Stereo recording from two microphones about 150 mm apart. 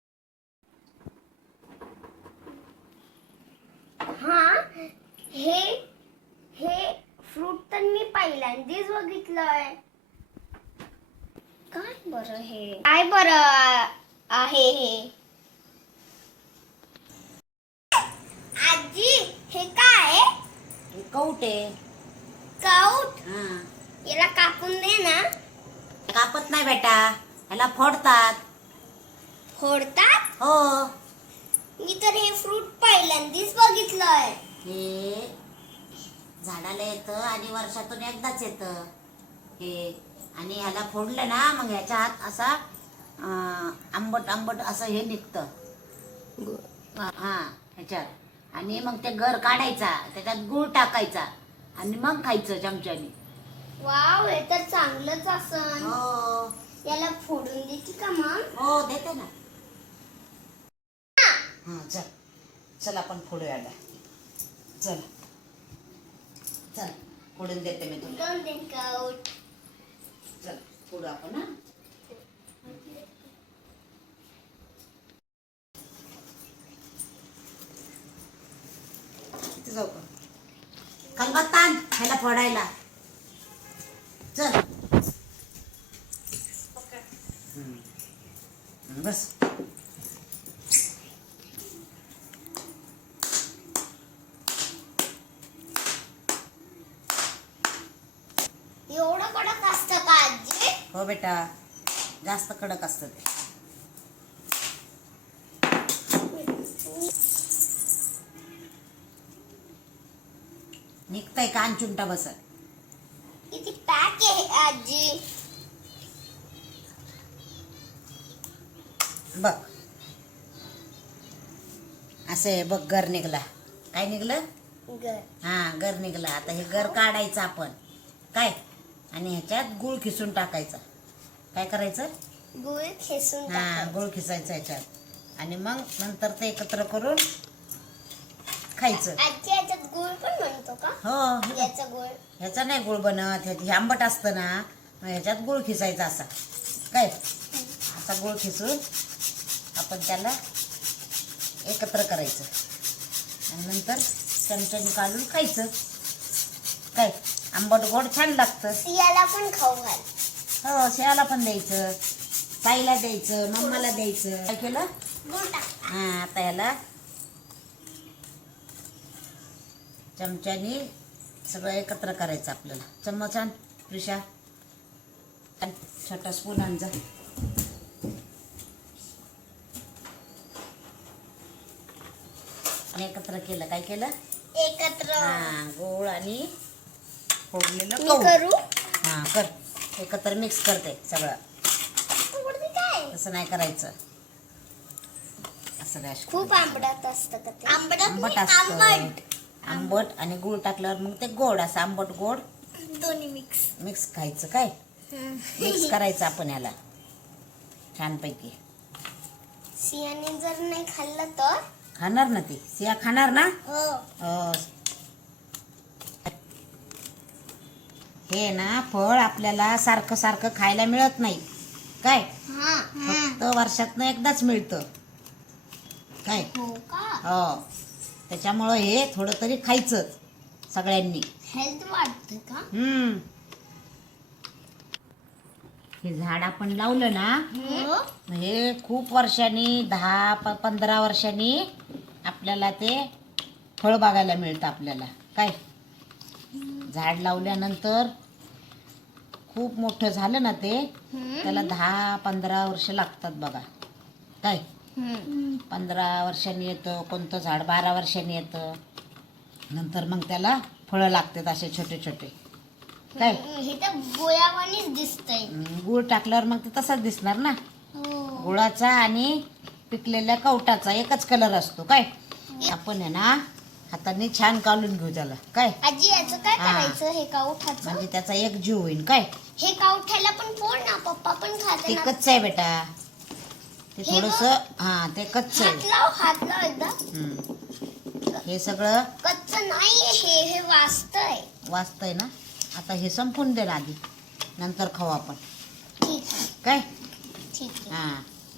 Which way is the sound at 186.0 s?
Centre (ahead or behind).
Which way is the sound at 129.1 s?
Centre (ahead or behind).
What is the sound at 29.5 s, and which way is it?
A child's voice, 70° right (ahead or behind).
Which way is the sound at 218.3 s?
5° left (ahead or behind).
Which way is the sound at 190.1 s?
5° left (ahead or behind).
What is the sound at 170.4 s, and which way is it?
A woman's voice, centre (ahead or behind).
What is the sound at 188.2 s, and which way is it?
Speech, 60° right (ahead or behind).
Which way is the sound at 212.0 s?
10° left (ahead or behind).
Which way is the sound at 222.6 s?
20° right (ahead or behind).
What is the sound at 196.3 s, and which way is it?
A woman's voice, 50° right (ahead or behind).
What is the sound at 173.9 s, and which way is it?
Speech, 10° left (ahead or behind).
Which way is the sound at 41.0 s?
Centre (ahead or behind).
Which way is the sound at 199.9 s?
10° left (ahead or behind).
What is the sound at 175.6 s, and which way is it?
A woman's voice, 30° left (ahead or behind).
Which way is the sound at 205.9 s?
5° left (ahead or behind).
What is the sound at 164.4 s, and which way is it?
A woman's voice, 5° left (ahead or behind).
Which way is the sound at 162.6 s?
40° left (ahead or behind).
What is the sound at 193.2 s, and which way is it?
A woman's voice, 5° left (ahead or behind).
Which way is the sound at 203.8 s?
15° left (ahead or behind).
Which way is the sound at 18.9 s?
15° right (ahead or behind).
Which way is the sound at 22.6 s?
10° right (ahead or behind).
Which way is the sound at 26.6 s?
Centre (ahead or behind).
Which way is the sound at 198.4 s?
30° right (ahead or behind).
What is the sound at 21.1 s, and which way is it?
A child's voice, 5° left (ahead or behind).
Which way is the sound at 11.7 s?
10° right (ahead or behind).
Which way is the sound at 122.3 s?
Centre (ahead or behind).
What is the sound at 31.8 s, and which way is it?
A child's voice, 60° right (ahead or behind).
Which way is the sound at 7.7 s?
60° right (ahead or behind).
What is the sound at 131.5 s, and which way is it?
Speech, centre (ahead or behind).